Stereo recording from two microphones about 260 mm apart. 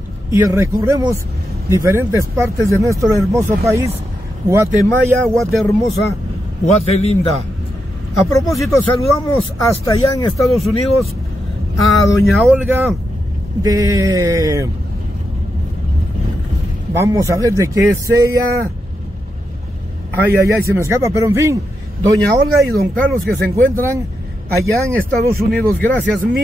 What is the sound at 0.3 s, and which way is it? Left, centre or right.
Speech, centre.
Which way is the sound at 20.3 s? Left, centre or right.
Centre.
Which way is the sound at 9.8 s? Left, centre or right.
Centre.